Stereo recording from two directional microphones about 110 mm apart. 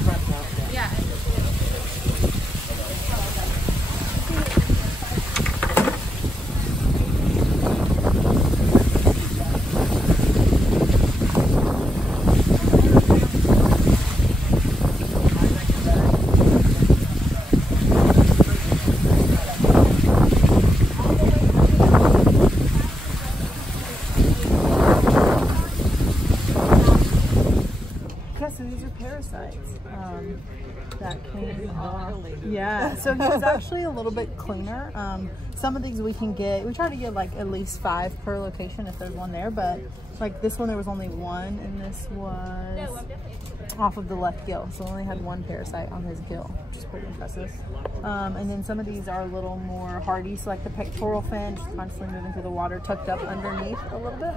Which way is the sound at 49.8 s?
Centre (ahead or behind).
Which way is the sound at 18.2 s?
5° left (ahead or behind).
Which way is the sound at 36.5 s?
25° left (ahead or behind).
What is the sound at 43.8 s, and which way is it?
Speech, 25° left (ahead or behind).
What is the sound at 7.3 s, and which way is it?
Boat, centre (ahead or behind).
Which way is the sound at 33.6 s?
30° left (ahead or behind).